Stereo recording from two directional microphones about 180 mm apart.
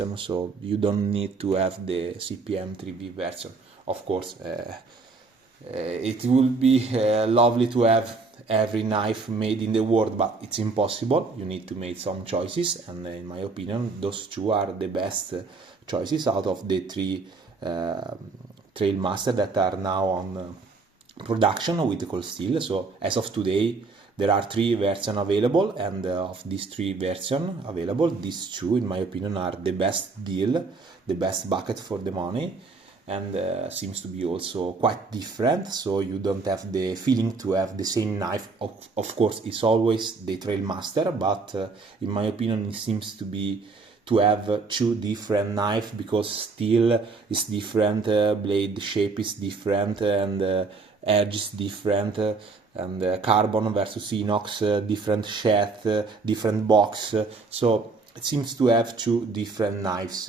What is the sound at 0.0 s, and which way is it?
Speech, 25° right (ahead or behind).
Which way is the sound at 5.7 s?
35° right (ahead or behind).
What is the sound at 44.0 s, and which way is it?
Speech, 30° right (ahead or behind).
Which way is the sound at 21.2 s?
30° right (ahead or behind).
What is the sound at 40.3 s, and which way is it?
Speech, 25° right (ahead or behind).